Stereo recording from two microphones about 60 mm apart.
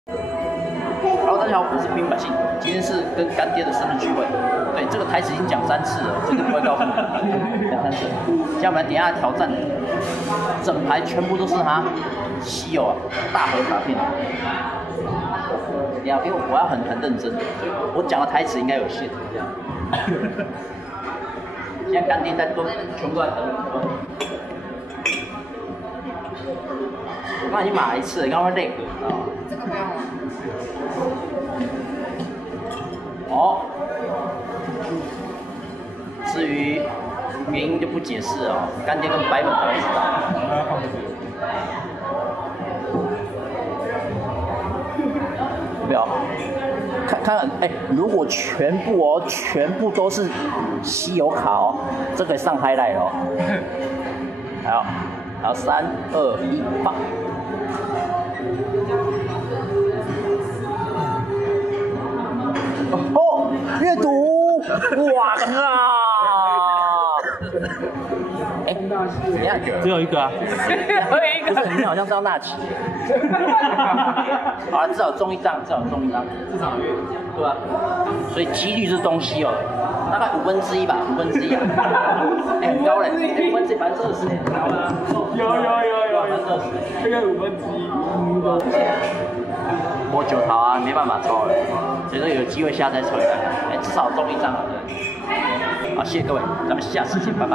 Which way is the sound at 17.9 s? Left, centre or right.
Centre.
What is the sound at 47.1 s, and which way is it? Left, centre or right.
A woman's voice, right.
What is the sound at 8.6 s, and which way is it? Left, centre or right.
Speech, centre.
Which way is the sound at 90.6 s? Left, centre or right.
Right.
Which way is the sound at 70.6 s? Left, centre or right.
Left.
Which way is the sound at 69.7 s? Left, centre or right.
Right.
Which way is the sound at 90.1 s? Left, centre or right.
Centre.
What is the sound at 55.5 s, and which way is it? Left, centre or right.
A man's voice, right.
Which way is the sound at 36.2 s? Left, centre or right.
Centre.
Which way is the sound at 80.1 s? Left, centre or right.
Centre.